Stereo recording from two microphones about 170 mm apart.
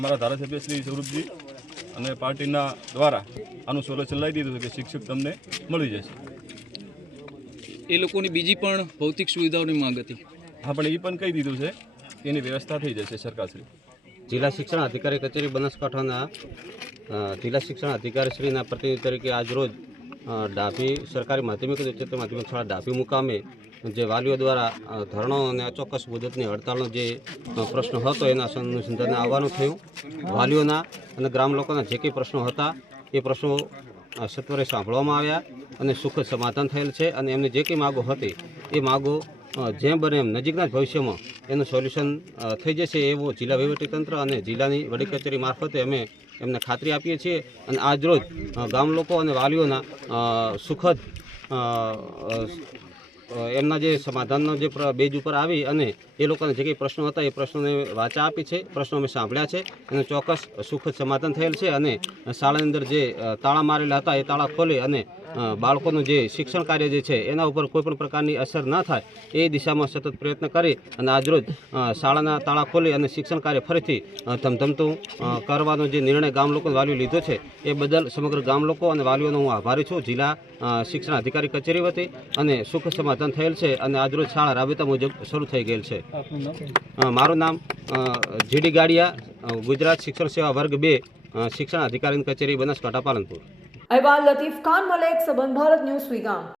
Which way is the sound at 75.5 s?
5° right (ahead or behind).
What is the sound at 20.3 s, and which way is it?
Speech, 25° right (ahead or behind).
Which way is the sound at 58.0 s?
30° right (ahead or behind).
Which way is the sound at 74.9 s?
20° right (ahead or behind).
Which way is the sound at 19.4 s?
15° right (ahead or behind).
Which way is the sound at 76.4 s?
25° right (ahead or behind).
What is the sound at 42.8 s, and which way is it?
Speech, centre (ahead or behind).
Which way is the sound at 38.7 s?
35° right (ahead or behind).